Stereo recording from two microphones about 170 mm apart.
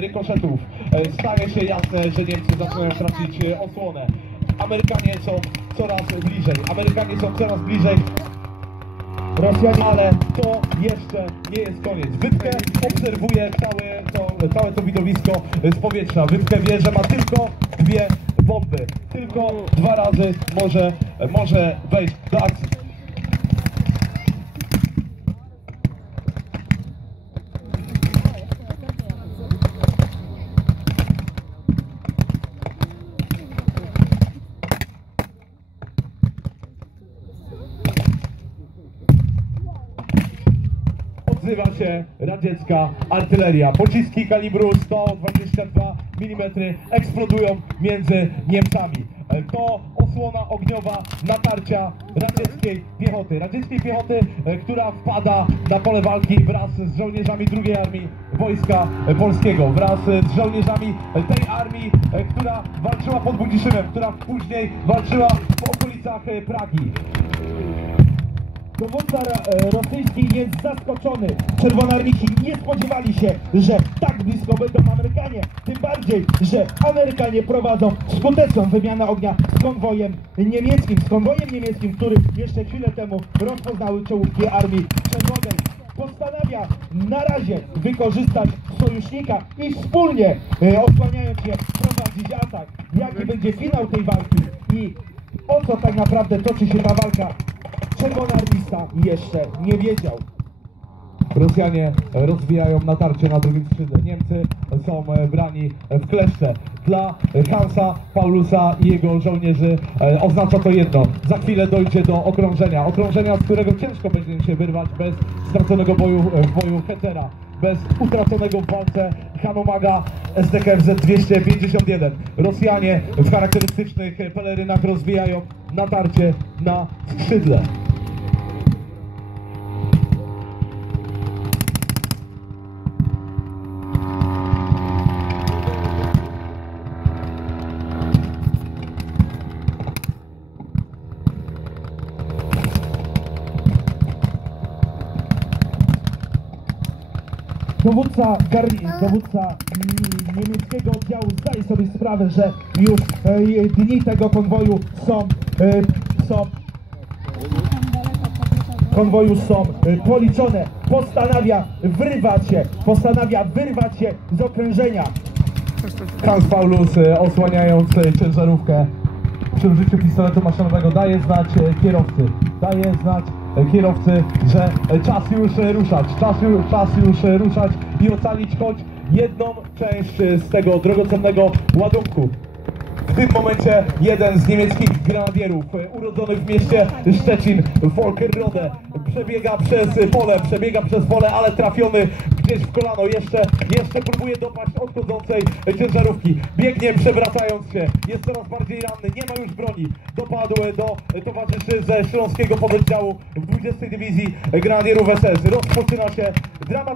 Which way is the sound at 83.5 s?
40° right (ahead or behind).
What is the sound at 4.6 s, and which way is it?
Speech, 45° right (ahead or behind).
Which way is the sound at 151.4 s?
40° right (ahead or behind).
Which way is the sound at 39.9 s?
55° right (ahead or behind).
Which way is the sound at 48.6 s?
45° right (ahead or behind).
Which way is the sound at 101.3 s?
45° right (ahead or behind).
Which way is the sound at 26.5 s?
50° right (ahead or behind).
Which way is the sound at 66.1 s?
45° right (ahead or behind).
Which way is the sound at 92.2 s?
35° right (ahead or behind).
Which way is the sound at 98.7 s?
50° right (ahead or behind).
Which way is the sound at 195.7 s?
50° right (ahead or behind).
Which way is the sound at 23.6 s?
55° right (ahead or behind).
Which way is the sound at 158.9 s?
50° right (ahead or behind).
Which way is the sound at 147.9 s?
40° right (ahead or behind).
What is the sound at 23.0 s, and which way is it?
Vehicle, 55° right (ahead or behind).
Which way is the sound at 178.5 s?
40° right (ahead or behind).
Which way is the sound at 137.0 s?
5° right (ahead or behind).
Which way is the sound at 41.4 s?
55° right (ahead or behind).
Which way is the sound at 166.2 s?
50° right (ahead or behind).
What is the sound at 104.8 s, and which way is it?
Speech, 50° right (ahead or behind).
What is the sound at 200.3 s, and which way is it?
Speech, 55° right (ahead or behind).